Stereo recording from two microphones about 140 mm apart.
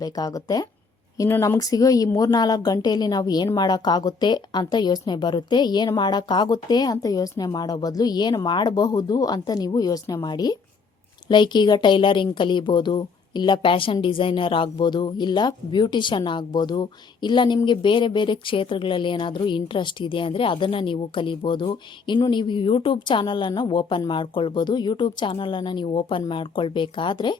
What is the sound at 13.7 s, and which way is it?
Speech, 40° left (ahead or behind).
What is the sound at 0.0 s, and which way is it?
A woman's voice, 25° left (ahead or behind).